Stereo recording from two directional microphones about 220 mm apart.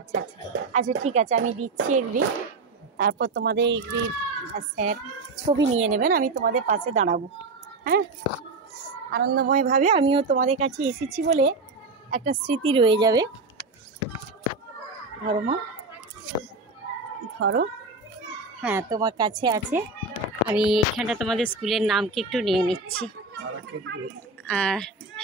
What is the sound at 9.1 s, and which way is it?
A woman's voice, 45° right (ahead or behind).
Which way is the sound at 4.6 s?
35° right (ahead or behind).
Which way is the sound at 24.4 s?
5° left (ahead or behind).